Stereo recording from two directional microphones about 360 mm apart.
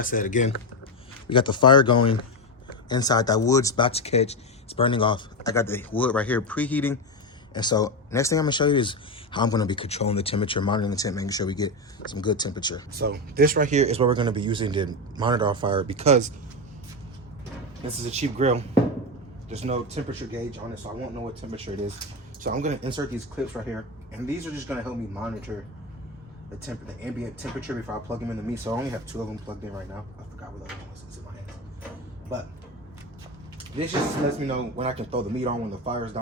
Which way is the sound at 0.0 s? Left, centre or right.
Left.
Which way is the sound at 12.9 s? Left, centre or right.
Right.